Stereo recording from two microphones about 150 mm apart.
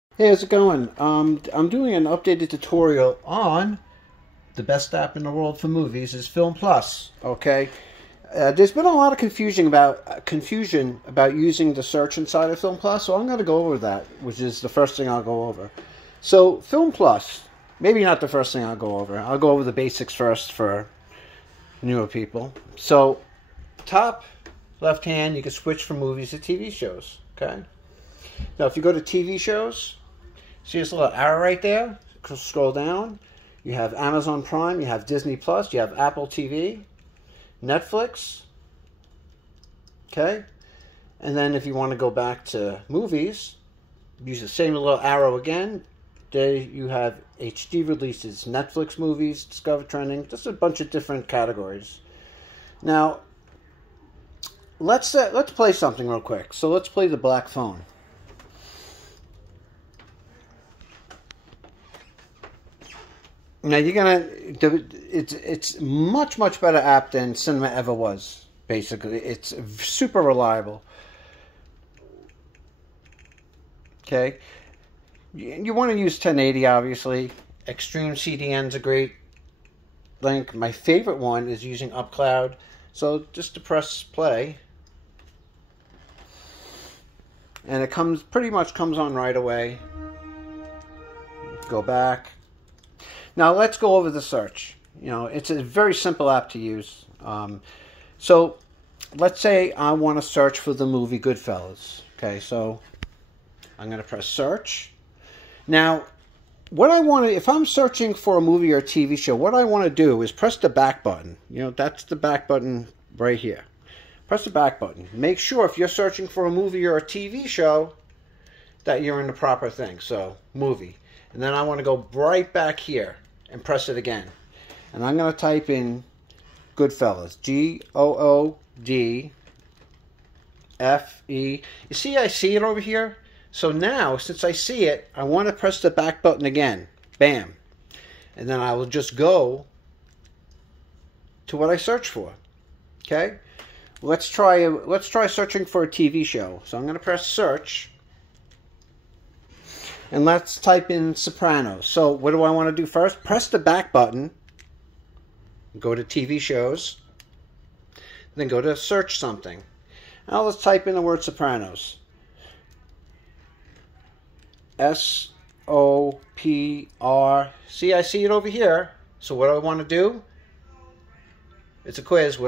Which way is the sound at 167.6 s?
Centre (ahead or behind).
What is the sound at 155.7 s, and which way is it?
Speech, centre (ahead or behind).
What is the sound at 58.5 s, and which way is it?
Rub, 40° left (ahead or behind).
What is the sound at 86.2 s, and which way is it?
Sanding, 35° left (ahead or behind).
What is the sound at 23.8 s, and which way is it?
Speech, 5° left (ahead or behind).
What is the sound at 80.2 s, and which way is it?
Speech, 25° left (ahead or behind).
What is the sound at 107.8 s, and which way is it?
Speech, 30° left (ahead or behind).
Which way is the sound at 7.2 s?
40° left (ahead or behind).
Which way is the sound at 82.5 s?
25° left (ahead or behind).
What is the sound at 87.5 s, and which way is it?
Speech, 35° left (ahead or behind).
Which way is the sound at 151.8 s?
15° left (ahead or behind).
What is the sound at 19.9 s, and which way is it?
Speech, 45° left (ahead or behind).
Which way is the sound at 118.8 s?
5° left (ahead or behind).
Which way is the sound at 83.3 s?
5° left (ahead or behind).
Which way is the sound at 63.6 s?
Centre (ahead or behind).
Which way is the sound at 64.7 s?
25° left (ahead or behind).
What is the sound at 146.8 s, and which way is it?
Speech, 5° left (ahead or behind).